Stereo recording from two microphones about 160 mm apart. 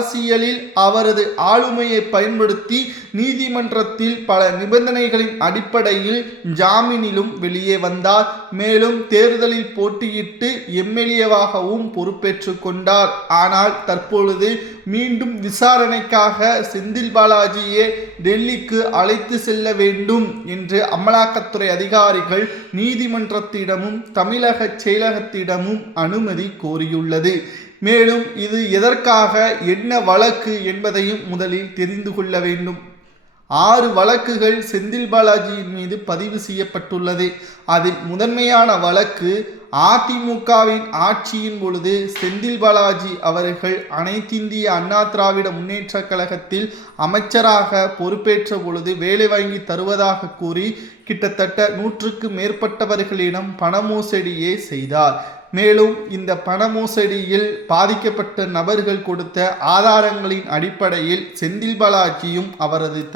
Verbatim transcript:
அரசியலில் அவரது ஆளுமையை பயன்படுத்தி நீதிமன்றத்தில் பல நிபந்தனைகளின் அடிப்படையில் ஜாமீனிலும் வெளியே வந்தார். மேலும் தேர்தலில் போட்டியிட்டு எம்எல்ஏவாகவும் பொறுப்பேற்று கொண்டார். ஆனால் தற்பொழுது மீண்டும் விசாரணைக்காக செந்தில் பாலாஜியை டெல்லிக்கு அழைத்து செல்ல வேண்டும் என்று அமலாக்கத்துறை அதிகாரிகள் நீதிமன்றத்திடமும் தமிழக செயலகத்திடமும் அனுமதி கோரியுள்ளது. மேலும் இது எதற்காக, என்ன வழக்கு என்பதையும் முதலில் தெரிந்து கொள்ள வேண்டும். ஆறு வழக்குகள் செந்தில் பாலாஜியின் மீது பதிவு செய்யப்பட்டுள்ளது. அதில் முதன்மையான வழக்கு அதிமுகவின் ஆட்சியின் பொழுது செந்தில் பாலாஜி அவர்கள் அனைத்திந்திய அண்ணா திராவிட முன்னேற்ற கழகத்தில் அமைச்சராக பொறுப்பேற்ற பொழுது வேலை வாங்கி தருவதாக கூறி கிட்டத்தட்ட நூற்றுக்கு மேற்பட்டவர்களிடம் பண மோசடியே செய்தார். மேலும் இந்த பண மோசடியில் பாதிக்கப்பட்ட நபர்கள் கொடுத்த ஆதாரங்களின் அடிப்படையில் செந்தில் பாலாஜியும் அவரது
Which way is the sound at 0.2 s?
25° right (ahead or behind).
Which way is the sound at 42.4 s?
20° right (ahead or behind).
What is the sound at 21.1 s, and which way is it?
A man's voice, 25° right (ahead or behind).